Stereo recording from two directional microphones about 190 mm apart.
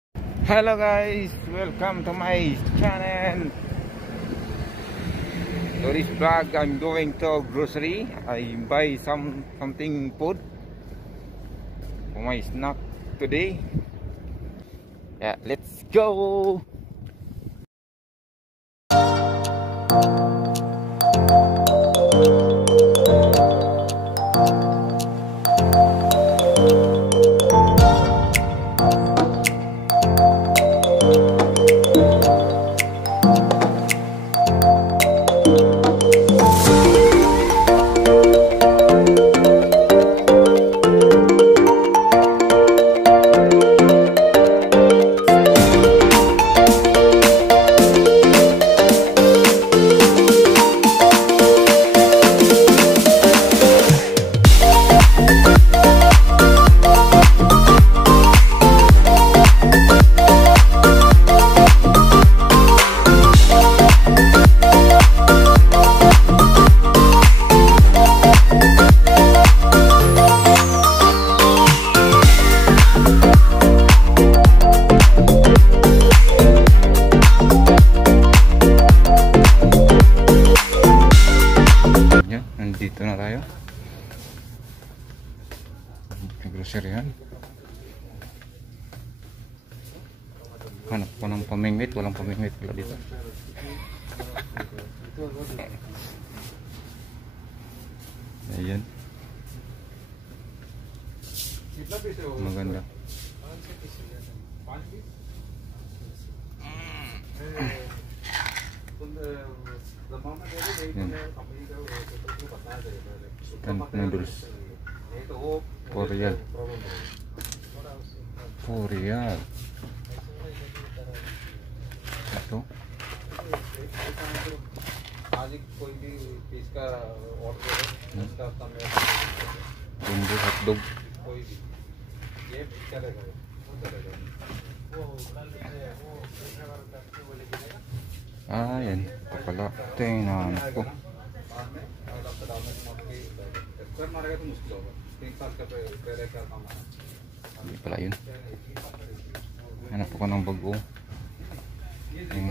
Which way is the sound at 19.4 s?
Centre (ahead or behind).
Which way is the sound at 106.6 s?
10° left (ahead or behind).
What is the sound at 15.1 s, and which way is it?
Speech, 5° left (ahead or behind).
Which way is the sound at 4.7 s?
60° left (ahead or behind).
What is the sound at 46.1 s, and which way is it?
Music, centre (ahead or behind).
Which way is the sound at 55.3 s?
Centre (ahead or behind).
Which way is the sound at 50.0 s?
Centre (ahead or behind).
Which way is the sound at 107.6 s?
10° left (ahead or behind).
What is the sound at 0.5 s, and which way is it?
Speech, centre (ahead or behind).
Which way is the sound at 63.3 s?
Centre (ahead or behind).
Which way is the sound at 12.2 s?
5° left (ahead or behind).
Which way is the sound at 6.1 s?
5° left (ahead or behind).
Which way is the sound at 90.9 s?
5° left (ahead or behind).